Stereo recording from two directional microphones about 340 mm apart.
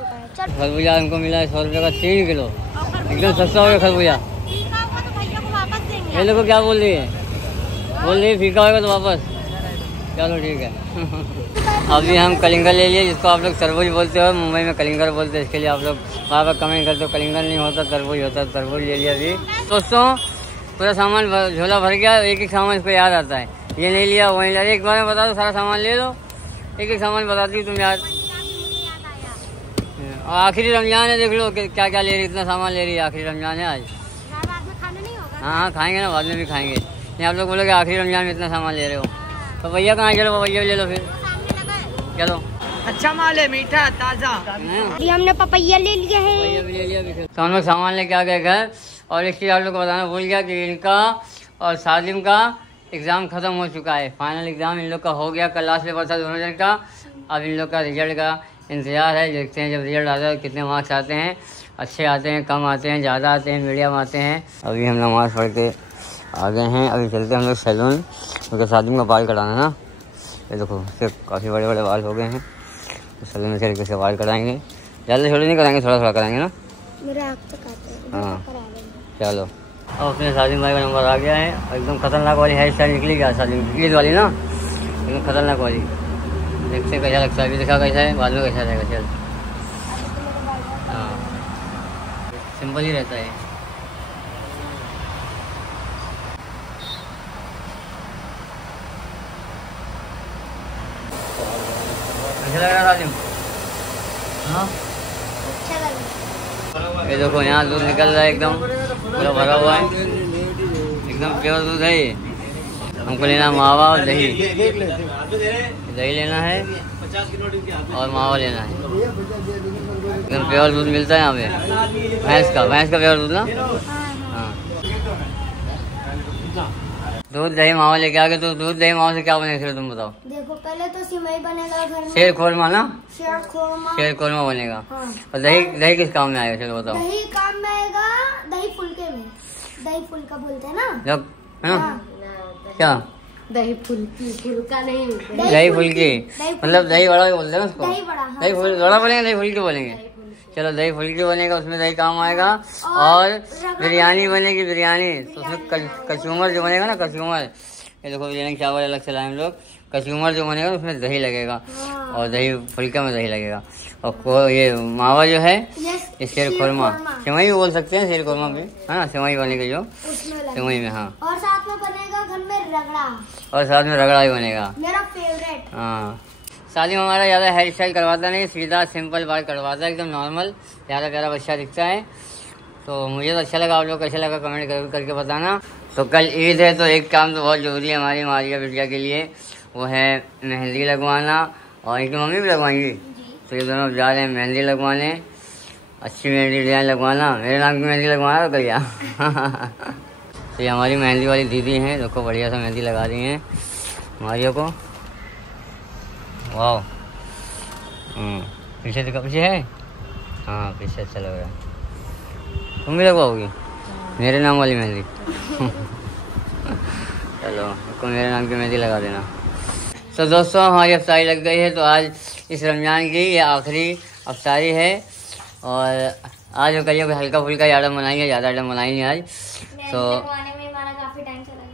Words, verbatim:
खरबूजा हमको मिला है सौ रुपये का तीन किलो, एकदम सस्ता हो गया खरबूजा। ये लोग क्या बोल रही है, बोल रही है फीका होगा तो वापस। चलो ठीक है। अभी हम कलिंगर ले लिए, जिसको आप लोग तरबूज बोलते हो, मुंबई में कलिंगर बोलते हैं। इसके लिए आप लोग वहाँ पर कमेंट करते हो कलिंगर नहीं होता तरबूज होता, तरबूज ले लिया। अभी दोस्तों पूरा सामान झोला भर गया, एक एक सामान इसको याद आता है। ये नहीं लिया वो नहीं लिया, एक बार में बता दो सारा सामान ले लो, एक एक सामान बताती हूँ तुम याद। और आखिरी रमजान है, देख लो क्या क्या ले रही, इतना सामान ले रही है। आखिरी रमजान है आज। हाँ हाँ खाएंगे ना, बाद में भी खाएंगे। नहीं आप लोग बोलोगे आखिरी रमजान में इतना सामान ले रहे हो, तो भैया कहाँ चलो, भैया ले लो फिर। चलो अच्छा माल है, मीठा ताजा। हमने पपैया ले लिया है, पपैया भी ले लिया। तो हम लोग सामान लेके आ गए घर। और एक चीज़ आप लोग को बताना भूल गया कि इनका और साजिम का एग्ज़ाम ख़त्म हो चुका है। फाइनल एग्ज़ाम इन लोग का हो गया, कल लास्ट पेपर था दोनों जन का। अब इन लोग का रिजल्ट का इंतजार है, देखते हैं जब रिजल्ट आता है कितने मार्क्स आते हैं, अच्छे आते हैं, कम आते हैं, ज़्यादा आते हैं, मीडियम आते हैं। अभी हम नमाज़ पढ़ के आ गए हैं, अभी चलते हैं हम लोग सैलून, क्योंकि साजिम का बाल कटाना ना। ये देखो सिर्फ काफ़ी बड़े बड़े बाल हो गए हैं, तो सैलून में तरीके से बाल कटाएंगे। ज़्यादा छोटे नहीं कराएंगे, थोड़ा थोड़ा कराएंगे ना। हाँ चलो। और अपने साजिम भाई का नंबर आ गया है, एकदम खतरनाक वाली हेयर स्टाइल निकली गया साजिम, ईद वाली ना, एकदम खतरनाक वाली। देखते कैसा लगता है, अभी देखा कैसा है, बाद में कैसा रहेगा। चल हाँ सिंपल ही रहता है। अच्छा लग रहा साजिम? हाँ अच्छा लग रहा। ये देखो यहाँ दूध निकल रहा है, एकदम पूरा भरा हुआ है, एकदम प्योर दूध है ये। हमको लेना मावा और दही, दही लेना है और मावा लेना है। एकदम प्योर दूध मिलता है यहाँ पे, भैंस का, भैंस का प्योर दूध ना। हाँ दूध दही मावा लेके आ गए। तो दूध दही मावा से क्या बनेगा तुम बताओ? देखो पहले तो सिमई बनेगा घर में, शेर खोरमा ना, शेर खोरमा, शेर खोरमा बनेगा। हाँ। और दही दही किस काम में आएगा चलो बताओ? दही काम में आएगा, दही फुलके में, दही फुलका बोलते हैं ना जब, है ना? क्या दही फुल्की, फुल्का नहीं, दही फुल्की मतलब दही बड़ा बोलते हैं उसको। दही बड़ा, दही बड़ा बोलेंगे, दही फुल्की बोलेंगे। चलो दही फुल्की बनेगा, उसमें दही काम आएगा। और बिरयानी बनेगी, बिरयानी तो उसमें कचूमर जो बनेगा ना, कचूमर, ये देखो बिरयानी चावल अलग से लाए हम लोग, कचूमर जो बनेगा उसमें दही लगेगा और दही फुल्का में दही लगेगा। और ये मावा जो है ये शेर खोरमा, सेवई भी बोल सकते हैं, शेर खोरमा भी है ना, सेवई बनेगी जो सेवई में। हाँ और साथ में बनेगा घर में रगड़ा, और साथ में रगड़ा भी बनेगा, मेरा फेवरेट। हाँ साजिम हमारा ज़्यादा हेयर स्टाइल करवाता नहीं, सीधा सिंपल बाल कटवाता है, एकदम नॉर्मल, ज़्यादा प्यारा बच्चा दिखता है। तो मुझे तो अच्छा लगा, आप लोग कैसा लगा कमेंट कर, करके बताना। तो कल ईद है, तो एक काम तो बहुत ज़रूरी है हमारी मारिया बिटिया के लिए, वो है मेहंदी लगवाना। और इनकी मम्मी भी लगवाएंगी, तो ये दोनों जा रहे हैं मेहंदी लगवाने, अच्छी मेहंदी डिजाइन लगवाना, मेरे नाम की मेहंदी लगवाना तो भैया। तो ये हमारी मेहंदी वाली दीदी हैं, देखो बढ़िया सा मेहंदी लगा दी हैं मारिया को। वाह पीछे तो पीछे है, हाँ पीछे अच्छा लग रहा है। तुम भी लगवाओगी मेरे नाम वाली मेहंदी? चलो इसको मेरे नाम की मेहंदी लगा देना। तो दोस्तों हमारी अफ्तारी लग गई है, तो आज इस रमज़ान की ये आखिरी अफ्तारी है। और आज कहिए हल्का फुल्का आइटम बनाएंगे, ज़्यादा आइटम बनाएंगे आज। तो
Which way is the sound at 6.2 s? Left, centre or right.
Centre.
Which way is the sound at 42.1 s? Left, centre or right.
Centre.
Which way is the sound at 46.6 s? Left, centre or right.
Right.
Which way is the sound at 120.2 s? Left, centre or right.
Centre.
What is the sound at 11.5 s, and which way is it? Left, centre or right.
Speech, centre.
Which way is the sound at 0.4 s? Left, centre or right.
Centre.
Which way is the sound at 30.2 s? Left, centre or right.
Centre.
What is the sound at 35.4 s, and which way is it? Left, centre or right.
Speech, centre.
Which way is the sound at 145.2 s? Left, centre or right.
Centre.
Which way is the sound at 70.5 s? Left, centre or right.
Centre.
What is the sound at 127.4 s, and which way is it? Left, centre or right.
A man's voice, centre.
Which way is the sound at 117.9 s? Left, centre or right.
Centre.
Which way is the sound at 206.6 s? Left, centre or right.
Centre.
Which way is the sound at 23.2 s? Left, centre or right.
Centre.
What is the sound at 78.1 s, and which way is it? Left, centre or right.
Speech, centre.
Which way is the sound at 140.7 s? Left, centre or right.
Centre.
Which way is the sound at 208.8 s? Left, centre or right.
Centre.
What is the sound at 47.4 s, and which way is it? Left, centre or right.
Speech, centre.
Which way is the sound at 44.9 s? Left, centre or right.
Centre.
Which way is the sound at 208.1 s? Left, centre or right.
Centre.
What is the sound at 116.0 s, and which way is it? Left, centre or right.
A man's voice, centre.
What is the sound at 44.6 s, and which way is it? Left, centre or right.
Speech, right.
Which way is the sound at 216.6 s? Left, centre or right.
Centre.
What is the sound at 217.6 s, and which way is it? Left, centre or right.
Speech, centre.